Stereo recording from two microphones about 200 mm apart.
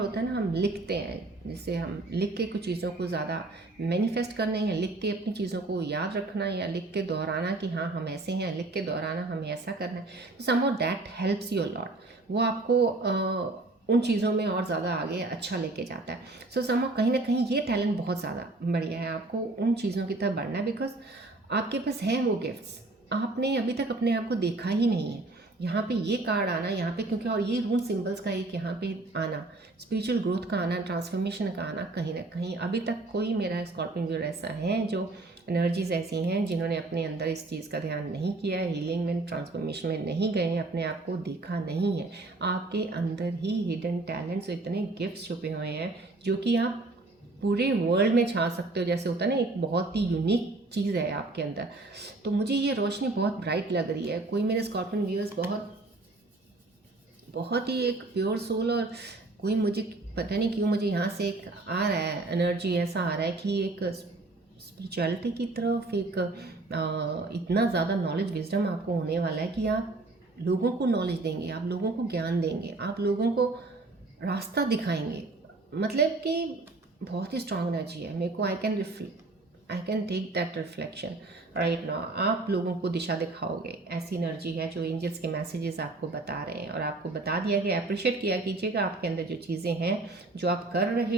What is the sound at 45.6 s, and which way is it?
Speech, 55° right (ahead or behind).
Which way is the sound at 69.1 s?
55° right (ahead or behind).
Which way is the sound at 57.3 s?
55° right (ahead or behind).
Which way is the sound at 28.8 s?
55° right (ahead or behind).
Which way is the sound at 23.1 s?
55° right (ahead or behind).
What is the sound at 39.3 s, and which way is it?
Speech, 55° right (ahead or behind).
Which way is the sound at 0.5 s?
55° right (ahead or behind).